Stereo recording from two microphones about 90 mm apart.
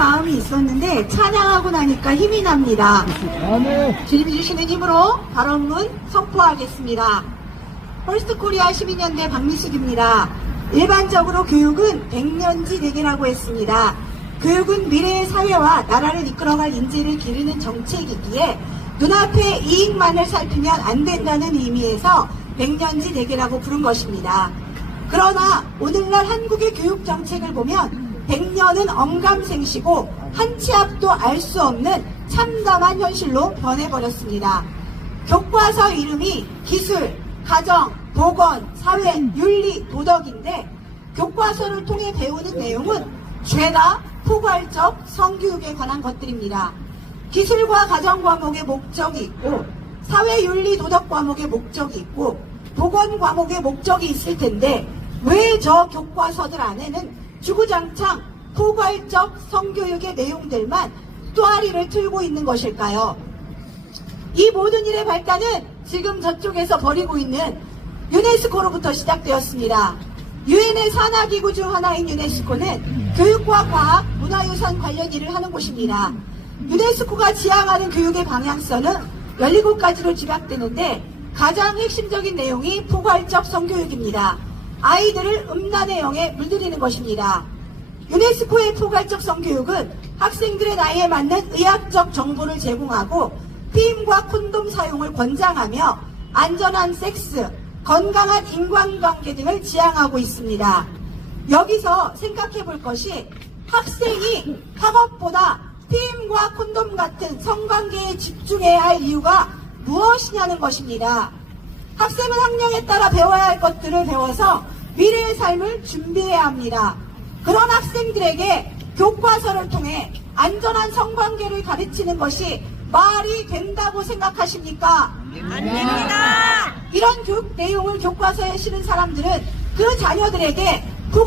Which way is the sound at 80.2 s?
70° right (ahead or behind).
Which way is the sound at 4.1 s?
90° right.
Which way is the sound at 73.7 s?
55° right (ahead or behind).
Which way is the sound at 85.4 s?
75° right (ahead or behind).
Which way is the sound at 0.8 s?
30° right (ahead or behind).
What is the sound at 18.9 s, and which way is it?
A man's voice, 20° right (ahead or behind).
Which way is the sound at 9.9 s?
20° right (ahead or behind).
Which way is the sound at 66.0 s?
60° right (ahead or behind).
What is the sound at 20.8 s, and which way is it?
A woman's voice, 20° right (ahead or behind).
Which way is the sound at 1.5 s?
15° right (ahead or behind).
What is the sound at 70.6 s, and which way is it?
A man's voice, 75° right (ahead or behind).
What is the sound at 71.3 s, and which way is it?
Speech, 65° right (ahead or behind).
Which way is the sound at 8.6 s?
90° right.